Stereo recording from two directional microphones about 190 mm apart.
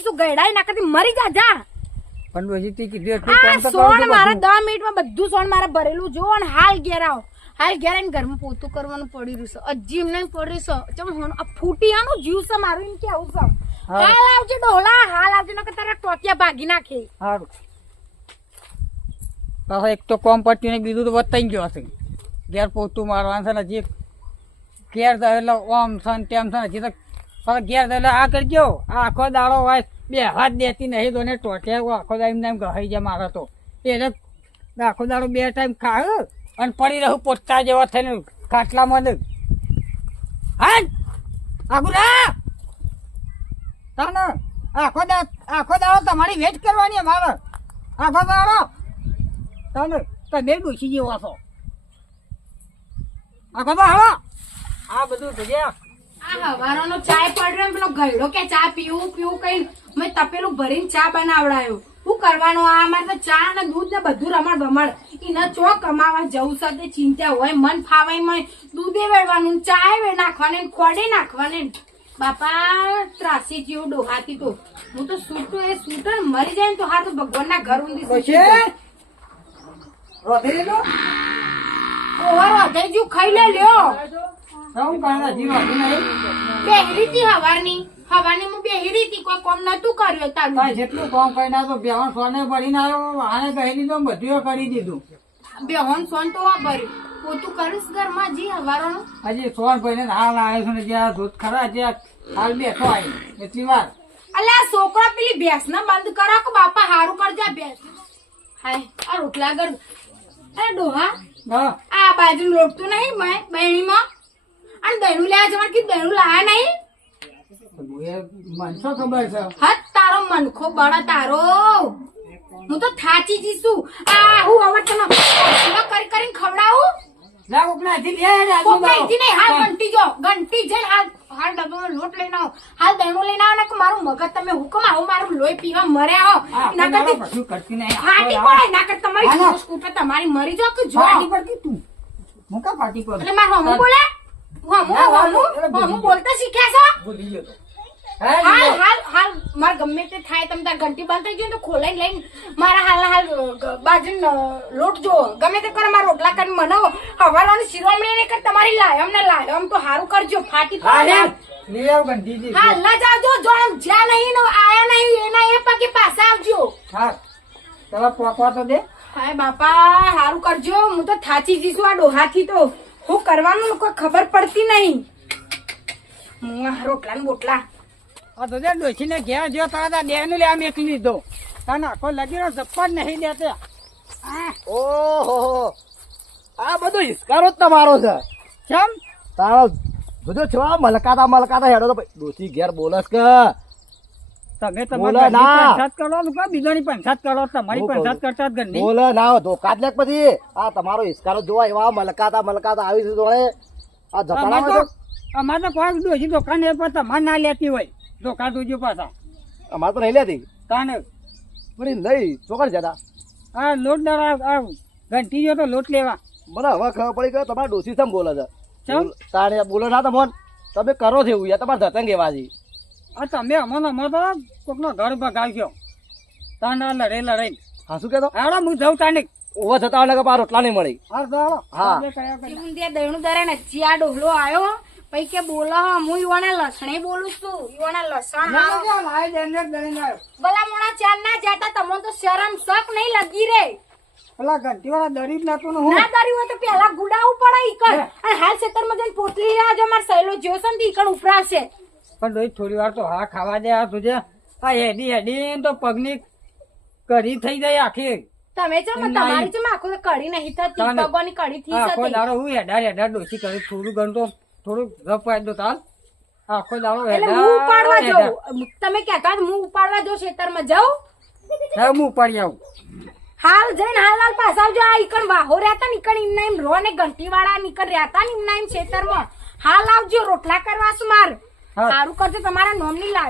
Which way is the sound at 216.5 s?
10° right (ahead or behind).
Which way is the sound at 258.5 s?
10° right (ahead or behind).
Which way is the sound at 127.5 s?
10° right (ahead or behind).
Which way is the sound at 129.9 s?
5° left (ahead or behind).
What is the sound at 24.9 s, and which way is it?
Speech, centre (ahead or behind).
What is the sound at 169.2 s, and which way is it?
Speech, 5° right (ahead or behind).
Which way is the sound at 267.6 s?
10° right (ahead or behind).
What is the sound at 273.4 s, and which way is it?
A woman's voice, 10° right (ahead or behind).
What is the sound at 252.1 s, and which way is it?
Speech, 10° left (ahead or behind).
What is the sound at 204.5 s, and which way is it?
Speech, centre (ahead or behind).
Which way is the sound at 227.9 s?
10° right (ahead or behind).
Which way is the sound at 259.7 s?
5° right (ahead or behind).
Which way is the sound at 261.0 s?
5° right (ahead or behind).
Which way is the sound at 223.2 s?
10° left (ahead or behind).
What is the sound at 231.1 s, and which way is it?
Speech, 20° left (ahead or behind).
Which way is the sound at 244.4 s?
10° left (ahead or behind).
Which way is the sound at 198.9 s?
10° right (ahead or behind).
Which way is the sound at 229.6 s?
5° right (ahead or behind).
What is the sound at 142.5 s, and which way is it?
A woman's voice, 15° right (ahead or behind).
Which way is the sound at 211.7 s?
5° right (ahead or behind).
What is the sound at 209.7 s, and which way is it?
Speech, 5° right (ahead or behind).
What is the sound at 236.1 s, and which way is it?
Speech, 5° right (ahead or behind).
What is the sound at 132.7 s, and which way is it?
A woman's voice, centre (ahead or behind).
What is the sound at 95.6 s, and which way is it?
Speech, 5° left (ahead or behind).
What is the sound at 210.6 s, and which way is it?
Speech, 10° left (ahead or behind).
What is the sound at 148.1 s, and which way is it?
A woman's voice, 5° right (ahead or behind).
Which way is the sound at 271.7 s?
10° left (ahead or behind).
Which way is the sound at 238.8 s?
10° left (ahead or behind).